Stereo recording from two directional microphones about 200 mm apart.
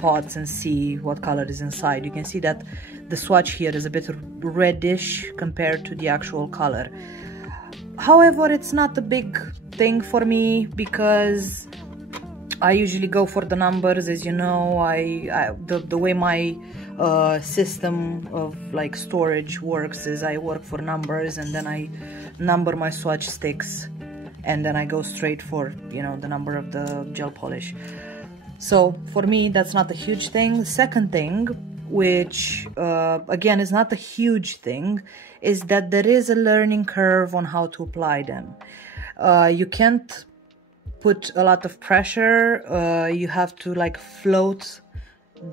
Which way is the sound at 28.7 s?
25° right (ahead or behind).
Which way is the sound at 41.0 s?
25° right (ahead or behind).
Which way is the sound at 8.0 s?
10° right (ahead or behind).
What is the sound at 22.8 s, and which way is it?
Speech, 10° right (ahead or behind).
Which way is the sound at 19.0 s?
15° right (ahead or behind).